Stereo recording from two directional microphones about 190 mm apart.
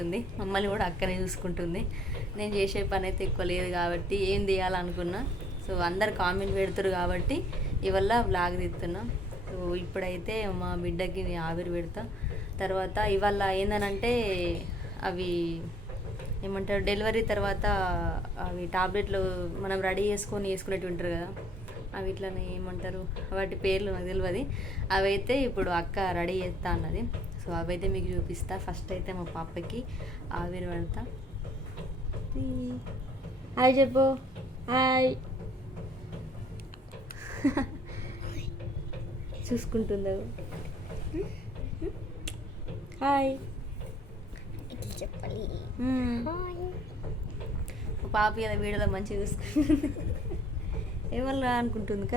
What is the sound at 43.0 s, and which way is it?
A woman's voice, 5° right (ahead or behind).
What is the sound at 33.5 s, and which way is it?
A woman's voice, 15° right (ahead or behind).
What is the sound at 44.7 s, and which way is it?
Speech, 65° left (ahead or behind).